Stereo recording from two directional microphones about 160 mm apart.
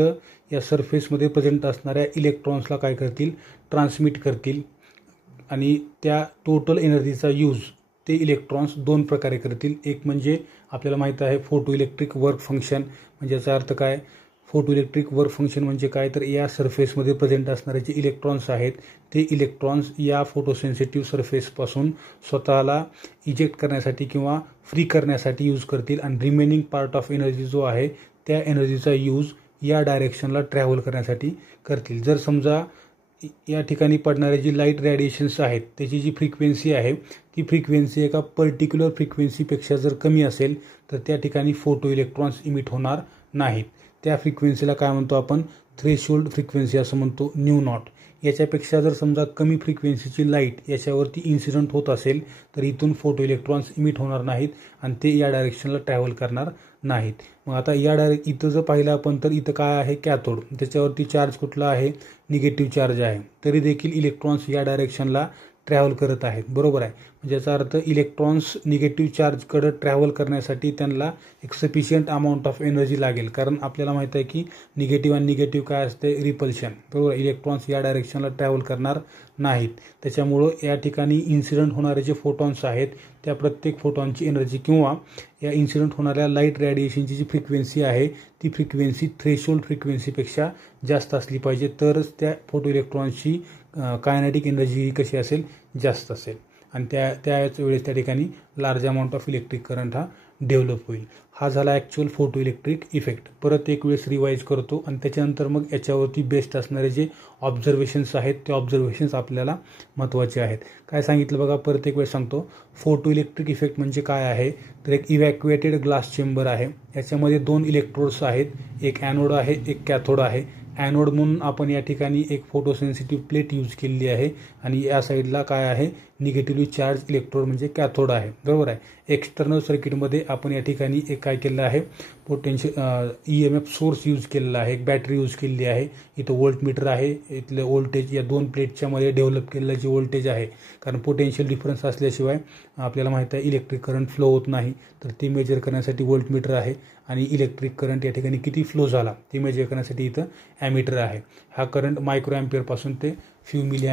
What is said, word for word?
या सरफेसमध्ये प्रेझेंट असणाऱ्या इलेक्ट्रॉन्सला काय करतील, ट्रान्समिट करतील आणि त्या टोटल एनर्जीचा यूज ते इलेक्ट्रॉन्स दोन प्रकारे करतील. एक म्हणजे आपल्याला माहित आहे फोटो इलेक्ट्रिक वर्क फंक्शन, म्हणजे याचा अर्थ काय, फोटो इलेक्ट्रिक वर्क फंक्शन म्हणजे काय, तर या सरफेसमध्ये प्रेझेंट असणारे जे इलेक्ट्रॉन्स आहेत ते इलेक्ट्रॉन्स या फोटोसेन्सिटिव्ह सरफेसपासून स्वतःला इजेक्ट करण्यासाठी किंवा फ्री करण्यासाठी यूज करतील आणि रिमेनिंग पार्ट ऑफ एनर्जी जो आहे त्या एनर्जीचा यूज या डायरेक्शनला ट्रॅव्हल करण्यासाठी करतील. जर समजा या ठिकाणी पडणारे जी लाईट रेडिएशन्स आहेत त्याची जी फ्रिक्वेन्सी आहे ती फ्रिक्वेन्सी एका पर्टिक्युलर फ्रिक्वेन्सीपेक्षा जर कमी असेल तर त्या ठिकाणी फोटो इलेक्ट्रॉन्स इमिट होणार नाहीत. त्या फ्रिक्वेन्सीला काय म्हणतो आपण, थ्रेशोल्ड फ्रिक्वेन्सी असं म्हणतो, न्यू नॉट. याच्यापेक्षा जर समजा कमी फ्रिक्वेन्सीची लाईट याच्यावरती इन्सिडंट होत असेल तर इथून फोटो इलेक्ट्रॉन्स इमिट होणार नाहीत आणि ते या डायरेक्शनला ट्रॅव्हल करणार नाहीत. मग आता या डायरेक्ट इथं जर पाहिलं आपण तर इथं काय आहे, कॅथोड, त्याच्यावरती चार्ज कुठला आहे, निगेटिव्ह चार्ज आहे, तरी देखील इलेक्ट्रॉन्स या डायरेक्शनला ट्रॅव्हल करत आहेत. बरोबर आहे, म्हणजे याचा अर्थ इलेक्ट्रॉन्स निगेटिव्ह चार्जकडे ट्रॅव्हल करण्यासाठी त्यांना एक सफिशियंट अमाऊंट ऑफ एनर्जी लागेल, कारण आपल्याला माहित आहे की निगेटिव्ह आणि निगेटिव्ह काय असते, रिपल्शन. बरोबर, इलेक्ट्रॉन्स या डायरेक्शनला ट्रॅव्हल करणार नाहीत. त्याच्यामुळं या ठिकाणी इन्सिडंट होणारे जे फोटॉन्स आहेत त्या प्रत्येक फोटॉनची एनर्जी किंवा या इन्सिडंट होणाऱ्या लाईट रेडिएशनची जी फ्रिक्वेन्सी आहे ती फ्रिक्वेन्सी थ्रेशोल्ड फ्रिक्वेन्सीपेक्षा जास्त असली पाहिजे, तरच त्या फोटो इलेक्ट्रॉन्सची कायनेटिक एनर्जी कशी असेल, जास्त असेल आणि त्या त्याच वेळेस त्या ठिकाणी large amount of electric current हा डेव्हलप होईल. हा झाला ॲक्च्युअल फोटो इलेक्ट्रिक इफेक्ट. परत एक वेळेस रिवाईज करतो आणि त्याच्यानंतर मग याच्यावरती बेस्ड असणारे जे ऑब्झर्वेशन्स आहेत ते ऑब्झर्वेशन्स आपल्याला महत्त्वाचे आहेत. काय सांगितलं बघा, परत एक वेळेस सांगतो. फोटो इलेक्ट्रिक इफेक्ट म्हणजे काय आहे, तर एक इव्हॅक्युएटेड ग्लास चेंबर आहे, याच्यामध्ये दोन इलेक्ट्रोड्स आहेत, एक ॲनोड आहे एक कॅथोड आहे. ॲनोड म्हणून आपण या ठिकाणी एक फोटोसेन्सिटिव्ह प्लेट यूज केलेली आहे आणि या साईडला काय आहे, निगेटिव्हली चार्ज इलेक्ट्रोड म्हणजे कॅथोड आहे. बरोबर आहे. एक्सटर्नल सर्किटमध्ये आपण या ठिकाणी एक काय केलं आहे, potential E M F source use केलेला आहे, एक बॅटरी यूज केलेली आहे. इथं व्होल्टमीटर आहे, इथलं व्होल्टेज या दोन प्लेटच्या मध्ये डेव्हलप केलेलं जे व्होल्टेज आहे, कारण पोटेन्शियल डिफरन्स असल्याशिवाय आपल्याला माहित आहे इलेक्ट्रिक करंट फ्लो होत नाही, तर ते मेजर करण्यासाठी व्होल्टमीटर आहे आणि इलेक्ट्रिक करंट या ठिकाणी किती फ्लो झाला ते मेजर करण्यासाठी इथं ॲमीटर आहे. हा करंट मायक्रो ॲम्पियर पासून ते फ्यू मिली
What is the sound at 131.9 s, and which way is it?
Speech, 15° right (ahead or behind).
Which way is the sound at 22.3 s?
15° right (ahead or behind).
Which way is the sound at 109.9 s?
15° right (ahead or behind).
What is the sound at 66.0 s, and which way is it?
Speech, 15° right (ahead or behind).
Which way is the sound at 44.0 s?
20° right (ahead or behind).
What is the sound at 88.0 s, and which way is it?
Speech, 20° right (ahead or behind).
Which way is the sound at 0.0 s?
15° right (ahead or behind).